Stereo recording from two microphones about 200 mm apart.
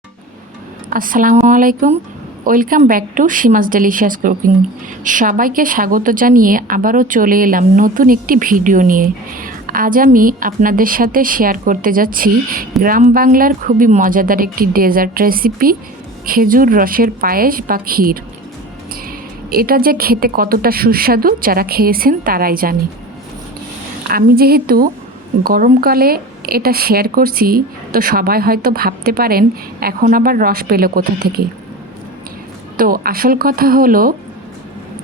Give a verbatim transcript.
আসসালামু আলাইকুম, welcome back to সীমাস delicious cooking. সবাইকে স্বাগত জানিয়ে আবারও চলে এলাম নতুন একটি ভিডিও নিয়ে। আজ আমি আপনাদের সাথে শেয়ার করতে যাচ্ছি গ্রাম বাংলার খুবই মজাদার একটি ডেজার্ট রেসিপি, খেজুর রসের পায়েস বা ক্ষীর। এটা যে খেতে কতটা সুস্বাদু যারা খেয়েছেন তারাই জানে। আমি যেহেতু গরমকালে এটা শেয়ার করছি, তো সবাই হয়তো ভাবতে পারেন এখন আবার রস পেল কোথা থেকে। তো আসল কথা হলো,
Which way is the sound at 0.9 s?
45° right (ahead or behind).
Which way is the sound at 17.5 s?
45° right (ahead or behind).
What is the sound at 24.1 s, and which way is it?
A woman's voice, 50° right (ahead or behind).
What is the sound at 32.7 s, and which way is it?
A woman's voice, 45° right (ahead or behind).